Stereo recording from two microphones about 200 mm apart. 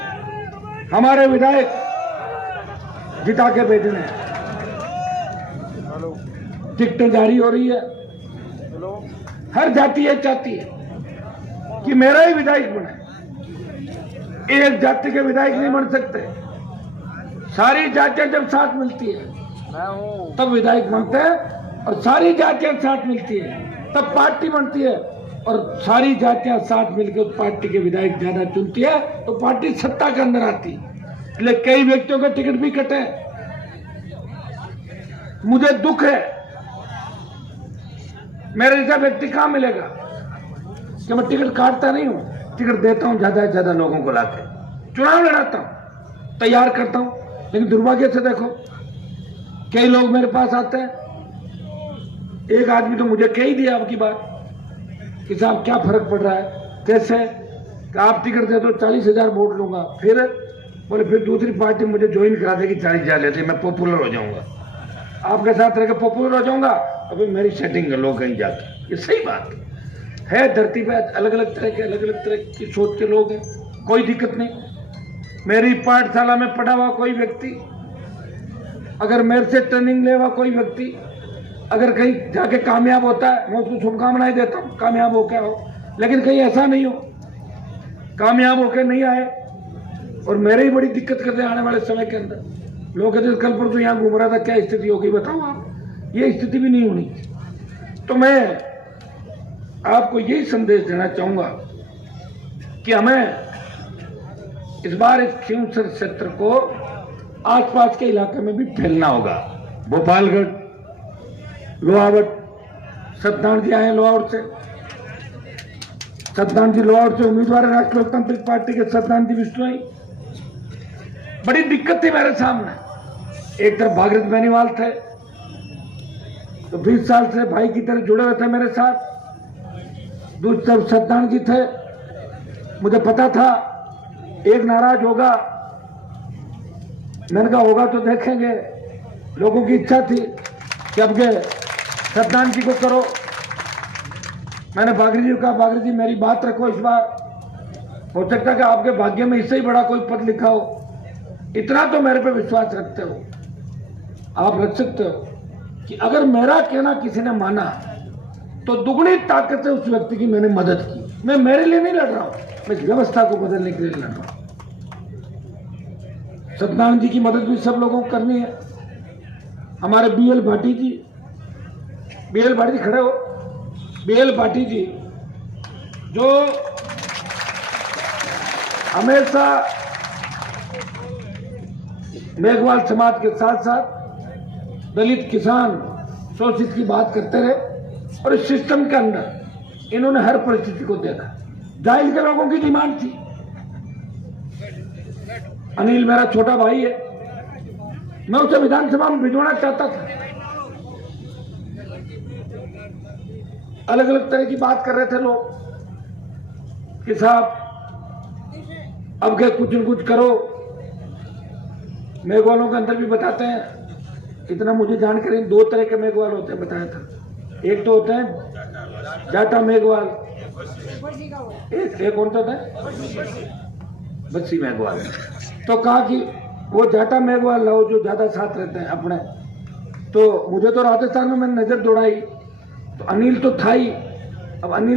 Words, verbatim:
हमारे विधायक जिता के भेजने, टिकटें जारी हो रही है। हर जाति ये चाहती है कि मेरा ही विधायक बने, एक जाति के विधायक नहीं बन सकते। सारी जातियां जब साथ मिलती है तब विधायक बनते हैं, और सारी जातियां साथ मिलती है तब पार्टी बनती है, और सारी जातियां साथ मिलकर उस पार्टी के विधायक ज्यादा चुनती है तो पार्टी सत्ता के अंदर आती। इसलिए कई व्यक्तियों के टिकट भी कटे। मुझे दुख है, मेरे जैसा व्यक्ति कहां मिलेगा कि मैं टिकट काटता नहीं हूं, टिकट देता हूं ज्यादा से ज्यादा लोगों को लाके, चुनाव लड़ाता हूं, तैयार करता हूं। लेकिन दुर्भाग्य से देखो, कई लोग मेरे पास आते हैं। एक आदमी तो मुझे कह ही दिया आपकी बात कि साहब क्या फर्क पड़ रहा है, कैसे कि आप टिकट दे दो चालीस हजार वोट लूंगा, फिर बोले फिर दूसरी पार्टी मुझे ज्वाइन करा देगी, चालीस हजार लेते मैं पॉपुलर हो जाऊंगा, आपके साथ रह के पॉपुलर हो जाऊंगा, अभी मेरी सेटिंग कर लो कहीं जाकर। ये सही बात है, धरती पे अलग अलग तरह के अलग अलग तरह की सोच के लोग हैं, कोई दिक्कत नहीं। मेरी पाठशाला में पढ़ा हुआ कोई व्यक्ति, अगर मेरे से ट्रेनिंग ले हुआ कोई व्यक्ति अगर कहीं जाके कामयाब होता है, मैं उसको शुभकामनाएं देता हूँ, कामयाब हो क्या हो। लेकिन कहीं ऐसा नहीं हो, कामयाब होकर नहीं आए और मेरे ही बड़ी दिक्कत कर रहे आने वाले समय के अंदर। लोग कहते कल पर तो यहाँ घूम रहा था, क्या स्थिति होगी बताओ आप, ये स्थिति भी नहीं होनी। तो मैं आपको यही संदेश देना चाहूंगा कि हमें इस बार इस खींवसर क्षेत्र को आसपास के इलाके में भी फैलना होगा। भोपालगढ़, लोहावट, सत्यनारायण जी आए लोहावट से, सत्यनारायण जी लोहावट से उम्मीदवार है राष्ट्रीय लोकतांत्रिक पार्टी के सत्यनारायण जी विश्नोई। बड़ी दिक्कत थी मेरे सामने, एक तरफ भागीरथ बेनीवाल थे तो बीस साल से भाई की तरह जुड़े हुए थे मेरे साथ, दूसरी तरफ सत्यनारायण जी थे। मुझे पता था एक नाराज होगा, मैंने कहा होगा तो देखेंगे। लोगों की इच्छा थी कि अब के सत्यनारायण जी को करो। मैंने बागरी जी को कहा बागरी जी मेरी बात रखो, इस बार हो सकता है कि आपके भाग्य में इससे ही बड़ा कोई पद लिखा हो, इतना तो मेरे पे विश्वास रखते हो, आप रख सकते हो कि अगर मेरा कहना किसी ने माना तो दुगनी ताकत से उस व्यक्ति की मैंने मदद की। मैं मेरे लिए नहीं लड़ रहा हूं, मैं इस व्यवस्था को बदलने के लिए लड़ रहा हूं। सत्यनारायण जी की मदद भी सब लोगों को करनी है। हमारे बी एल भाटी जी, बी एल भाटी जी खड़े हो, बी एल भाटी जी जो हमेशा मेघवाल समाज के साथ साथ दलित, किसान, शोषित की बात करते रहे, और इस सिस्टम के अंदर इन्होंने हर परिस्थिति को देखा। जाहिल के लोगों की डिमांड थी। अनिल मेरा छोटा भाई है, मैं उसे विधानसभा में भिजवाना चाहता था। अलग अलग तरह की बात कर रहे थे लोग कि साहब अब क्या कुछ न कुछ करो। मेघवालों के अंदर भी बताते हैं, इतना मुझे जानकारी, दो तरह के मेघवाल होते हैं बताया था। एक तो होते हैं जाटा मेघवाल, एक, एक कौन सा होता है बस्सी मेघवाल। तो कहा कि वो जाटा मेघवाल लाओ जो ज्यादा साथ रहते हैं अपने। तो मुझे तो राजस्थान में मैंने नजर दौड़ाई तो अनिल तो था ही। अब अनिल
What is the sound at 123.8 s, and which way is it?
A man's voice, 55° right (ahead or behind).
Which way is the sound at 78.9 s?
55° right (ahead or behind).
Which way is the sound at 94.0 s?
55° right (ahead or behind).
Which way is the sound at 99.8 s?
55° right (ahead or behind).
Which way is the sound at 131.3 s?
55° right (ahead or behind).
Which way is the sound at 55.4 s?
60° right (ahead or behind).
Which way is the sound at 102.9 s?
55° right (ahead or behind).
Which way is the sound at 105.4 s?
55° right (ahead or behind).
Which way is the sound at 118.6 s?
60° right (ahead or behind).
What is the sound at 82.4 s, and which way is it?
A man's voice, 55° right (ahead or behind).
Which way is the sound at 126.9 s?
55° right (ahead or behind).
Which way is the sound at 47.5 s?
55° right (ahead or behind).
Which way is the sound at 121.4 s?
55° right (ahead or behind).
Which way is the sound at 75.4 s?
55° right (ahead or behind).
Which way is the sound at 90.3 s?
55° right (ahead or behind).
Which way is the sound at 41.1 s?
55° right (ahead or behind).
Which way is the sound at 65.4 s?
60° right (ahead or behind).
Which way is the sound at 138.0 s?
60° right (ahead or behind).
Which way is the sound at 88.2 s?
60° right (ahead or behind).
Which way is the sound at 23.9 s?
55° right (ahead or behind).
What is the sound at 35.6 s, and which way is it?
A man's voice, 60° right (ahead or behind).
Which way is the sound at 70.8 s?
55° right (ahead or behind).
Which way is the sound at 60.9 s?
55° right (ahead or behind).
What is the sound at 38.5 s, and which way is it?
A man's voice, 55° right (ahead or behind).